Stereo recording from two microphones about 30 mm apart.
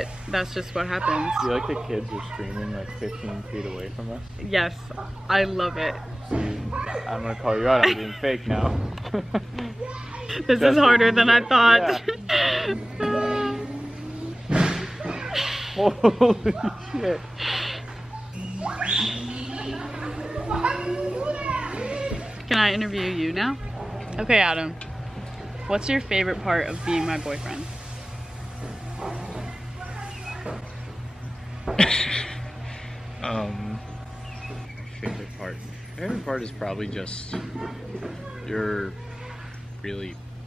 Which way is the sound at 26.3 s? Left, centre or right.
Centre.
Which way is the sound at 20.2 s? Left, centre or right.
Right.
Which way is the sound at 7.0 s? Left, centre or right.
Centre.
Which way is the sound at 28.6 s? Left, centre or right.
Right.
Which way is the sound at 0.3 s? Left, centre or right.
Centre.